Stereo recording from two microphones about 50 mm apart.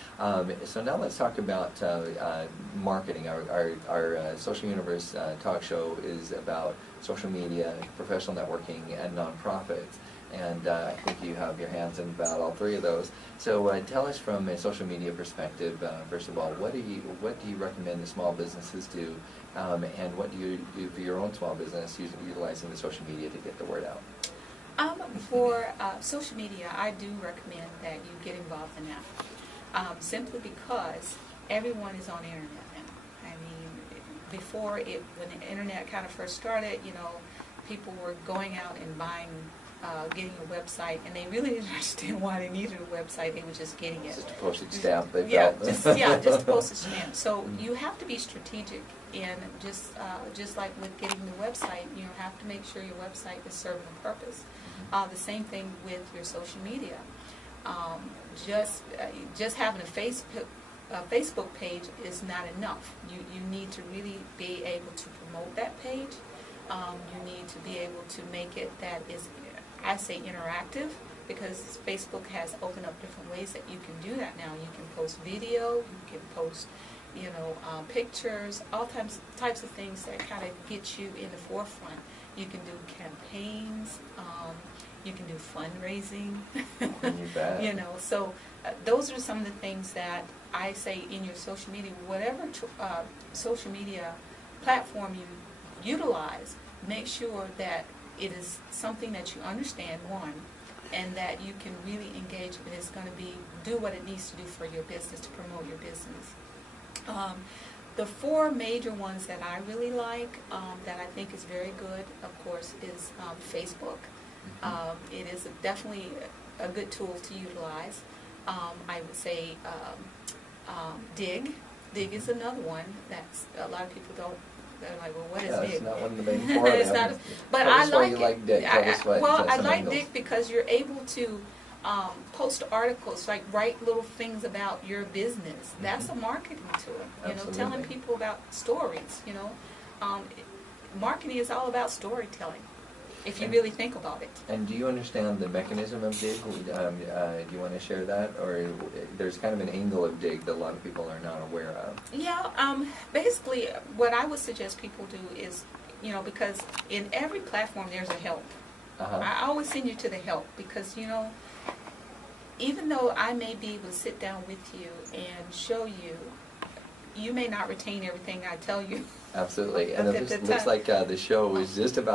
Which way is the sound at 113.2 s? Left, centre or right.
Centre.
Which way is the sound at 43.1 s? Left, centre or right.
Centre.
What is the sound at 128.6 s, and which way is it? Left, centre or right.
A woman's voice, centre.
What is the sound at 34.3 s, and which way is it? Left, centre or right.
A woman's voice, centre.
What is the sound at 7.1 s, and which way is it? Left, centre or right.
Speech, centre.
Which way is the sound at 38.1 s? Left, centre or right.
Centre.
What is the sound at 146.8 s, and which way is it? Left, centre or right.
Speech, centre.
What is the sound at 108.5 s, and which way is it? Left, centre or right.
A woman's voice, centre.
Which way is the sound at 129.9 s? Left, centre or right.
Centre.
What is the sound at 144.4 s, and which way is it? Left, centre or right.
A woman's voice, centre.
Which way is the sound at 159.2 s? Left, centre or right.
Centre.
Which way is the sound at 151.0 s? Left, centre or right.
Centre.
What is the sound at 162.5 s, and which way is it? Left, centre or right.
A woman's voice, centre.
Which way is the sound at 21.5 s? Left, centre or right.
Centre.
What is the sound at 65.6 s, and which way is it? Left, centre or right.
A woman's voice, centre.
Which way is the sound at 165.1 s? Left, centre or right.
Centre.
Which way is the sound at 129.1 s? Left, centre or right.
Centre.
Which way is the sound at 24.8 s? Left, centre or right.
Centre.